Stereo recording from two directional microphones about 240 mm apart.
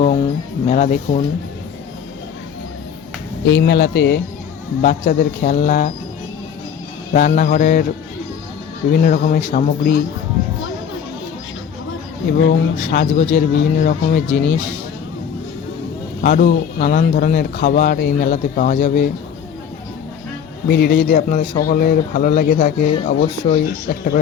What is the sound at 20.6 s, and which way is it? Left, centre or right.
Speech, left.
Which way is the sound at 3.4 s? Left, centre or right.
Left.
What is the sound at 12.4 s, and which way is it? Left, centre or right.
Speech, left.